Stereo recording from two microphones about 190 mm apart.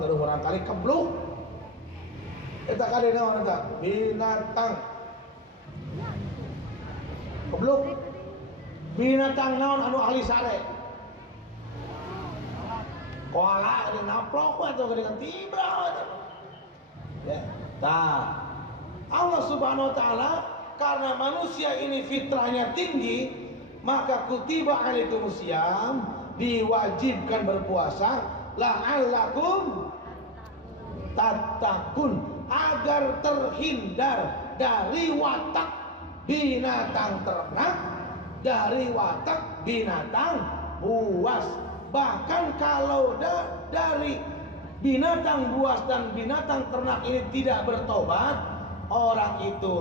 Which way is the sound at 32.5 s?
40° left (ahead or behind).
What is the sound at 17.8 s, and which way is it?
A man's voice, 40° left (ahead or behind).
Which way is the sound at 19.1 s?
40° left (ahead or behind).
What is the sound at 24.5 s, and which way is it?
A man's voice, 40° left (ahead or behind).